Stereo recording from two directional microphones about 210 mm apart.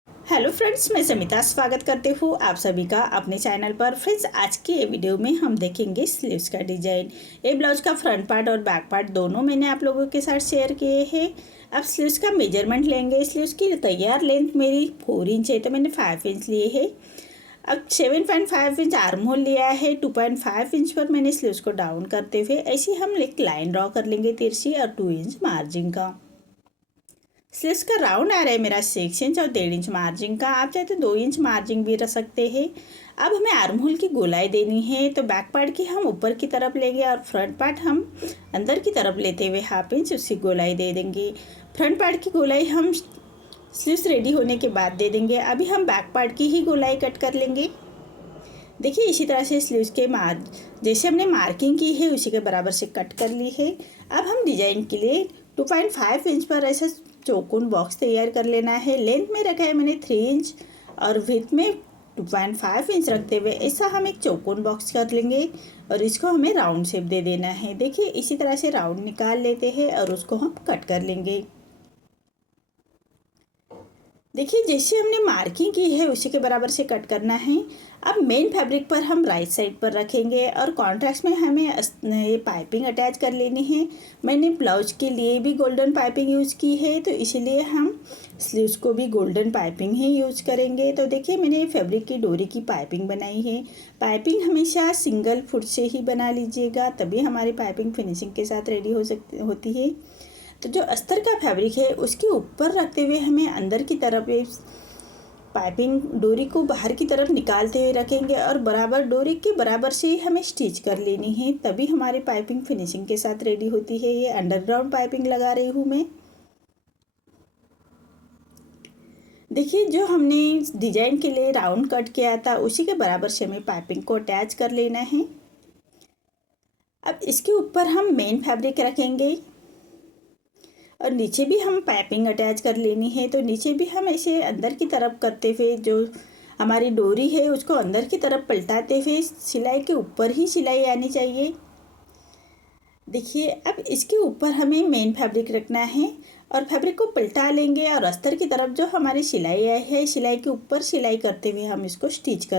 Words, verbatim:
Hello friends, मैं समिता स्वागत करती हूँ आप सभी का अपने चैनल पर। फ्रेंड्स, आज की ये वीडियो में हम देखेंगे स्लीव्स का डिज़ाइन। ये ब्लाउज का फ्रंट पार्ट और बैक पार्ट दोनों मैंने आप लोगों के साथ शेयर किए हैं। अब स्लीव्स का मेजरमेंट लेंगे। स्लीव्स की तैयार लेंथ मेरी फोर इंच है, तो मैंने फाइव इंच लिए है। अब seven point five inch arm hole लिया है। टू पॉइंट फाइव इंच पर मैंने स्लीव्स को डाउन करते हुए ऐसे हम एक लाइन ड्रॉ कर लेंगे तिरछी और टू इंच मार्जिन का। स्लीव्स का राउंड आ रहा है मेरा सिक्स इंच और डेढ़ इंच मार्जिन का। आप चाहे तो दो इंच मार्जिन भी रख सकते हैं। अब हमें आर्म होल की गोलाई देनी है, तो बैक पार्ट की हम ऊपर की तरफ लेंगे और फ्रंट पार्ट हम अंदर की तरफ लेते हुए हाफ इंच उसकी गोलाई दे देंगे। फ्रंट पार्ट की गोलाई हम स्लीव्स रेडी होने के बाद दे देंगे। अभी हम बैक पार्ट की ही गोलाई कट कर लेंगे। देखिए, इसी तरह से स्लीव्स के मार जैसे हमने मार्किंग की है उसी के बराबर से कट कर ली है। अब हम डिजाइन के लिए टू पॉइंट फाइव इंच पर ऐसा चौकोन बॉक्स तैयार कर लेना है। लेंथ में रखा है मैंने थ्री इंच और विड्थ में टू पॉइंट फाइव इंच रखते हुए ऐसा हम एक चौकोन बॉक्स कर लेंगे और इसको हमें राउंड शेप दे देना है। देखिए, इसी तरह से राउंड निकाल लेते हैं और उसको हम कट कर लेंगे। देखिए, जैसे हमने मार्किंग की है उसी के बराबर से कट करना है। अब मेन फैब्रिक पर हम राइट साइड पर रखेंगे और कॉन्ट्रास्ट में हमें ये पाइपिंग अटैच कर लेनी है। मैंने ब्लाउज के लिए भी गोल्डन पाइपिंग यूज़ की है, तो इसीलिए हम स्लीव्स को भी गोल्डन पाइपिंग ही यूज़ करेंगे। तो देखिए, मैंने फैब्रिक की डोरी की पाइपिंग बनाई है। पाइपिंग हमेशा सिंगल फुट से ही बना लीजिएगा, तभी हमारी पाइपिंग फिनिशिंग के साथ रेडी हो सकती होती है। तो जो अस्तर का फैब्रिक है उसके ऊपर रखते हुए हमें अंदर की तरफ पाइपिंग डोरी को बाहर की तरफ निकालते हुए रखेंगे और बराबर डोरी के बराबर से ही हमें स्टिच कर लेनी है, तभी हमारी पाइपिंग फिनिशिंग के साथ रेडी होती है। ये अंडरग्राउंड पाइपिंग लगा रही हूँ मैं। देखिए, जो हमने डिजाइन के लिए राउंड कट किया था उसी के बराबर से हमें पाइपिंग को अटैच कर लेना है। अब इसके ऊपर हम मेन फैब्रिक रखेंगे और नीचे भी हम पाइपिंग अटैच कर लेनी है। तो नीचे भी हम ऐसे अंदर की तरफ करते हुए जो हमारी डोरी है उसको अंदर की तरफ पलटाते हुए सिलाई के ऊपर ही सिलाई आनी चाहिए। देखिए, अब इसके ऊपर हमें मेन फैब्रिक रखना है और फैब्रिक को पलटा लेंगे और अस्तर की तरफ जो हमारी सिलाई आई है सिलाई के ऊपर सिलाई करते हुए हम इसको स्टिच कर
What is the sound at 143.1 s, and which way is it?
A woman's voice, 20° left (ahead or behind).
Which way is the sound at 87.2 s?
15° left (ahead or behind).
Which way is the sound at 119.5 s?
15° left (ahead or behind).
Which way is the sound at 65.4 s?
15° left (ahead or behind).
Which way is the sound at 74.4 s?
20° left (ahead or behind).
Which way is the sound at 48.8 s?
15° left (ahead or behind).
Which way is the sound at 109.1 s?
15° left (ahead or behind).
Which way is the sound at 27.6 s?
15° left (ahead or behind).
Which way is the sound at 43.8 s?
15° left (ahead or behind).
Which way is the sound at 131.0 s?
15° left (ahead or behind).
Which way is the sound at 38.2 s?
15° left (ahead or behind).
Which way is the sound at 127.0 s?
15° left (ahead or behind).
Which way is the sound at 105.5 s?
20° left (ahead or behind).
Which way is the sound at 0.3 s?
15° left (ahead or behind).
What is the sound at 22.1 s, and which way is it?
A woman's voice, 15° left (ahead or behind).